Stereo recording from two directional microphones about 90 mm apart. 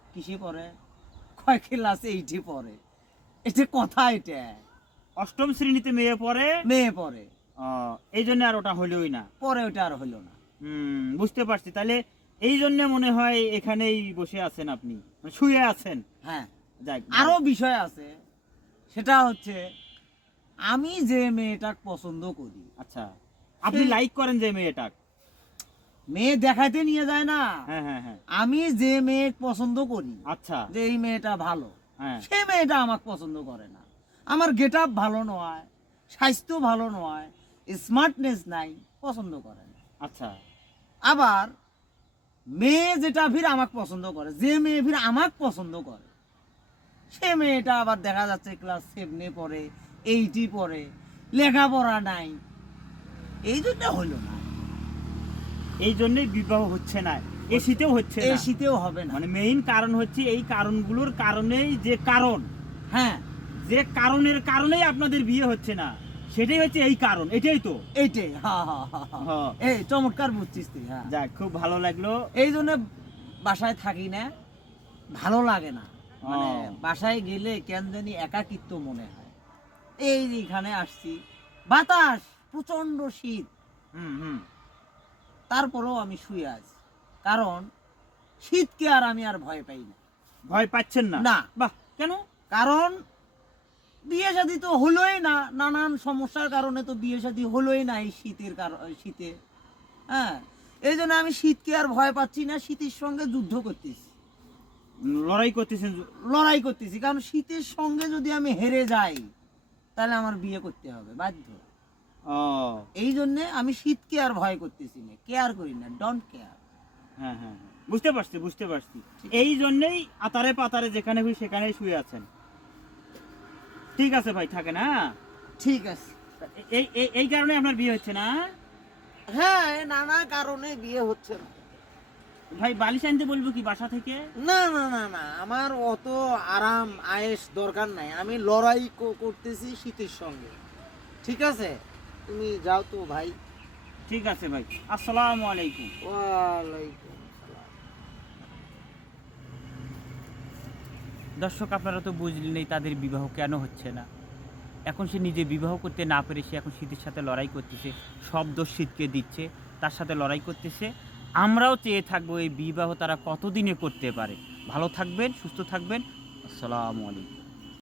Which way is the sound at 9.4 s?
Centre (ahead or behind).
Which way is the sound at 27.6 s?
25° right (ahead or behind).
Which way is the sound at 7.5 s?
25° right (ahead or behind).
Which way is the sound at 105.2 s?
20° right (ahead or behind).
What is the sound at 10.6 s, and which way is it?
Speech, 25° right (ahead or behind).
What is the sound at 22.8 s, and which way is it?
Speech, 25° right (ahead or behind).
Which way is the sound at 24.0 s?
25° right (ahead or behind).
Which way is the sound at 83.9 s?
30° right (ahead or behind).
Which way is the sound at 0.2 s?
10° right (ahead or behind).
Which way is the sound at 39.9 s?
30° right (ahead or behind).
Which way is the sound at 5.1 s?
25° right (ahead or behind).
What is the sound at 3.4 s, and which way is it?
Speech, 5° right (ahead or behind).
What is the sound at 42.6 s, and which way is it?
A woman's voice, 5° right (ahead or behind).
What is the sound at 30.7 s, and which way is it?
A woman's voice, 5° right (ahead or behind).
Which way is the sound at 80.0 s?
5° left (ahead or behind).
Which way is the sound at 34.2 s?
5° left (ahead or behind).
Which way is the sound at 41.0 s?
Centre (ahead or behind).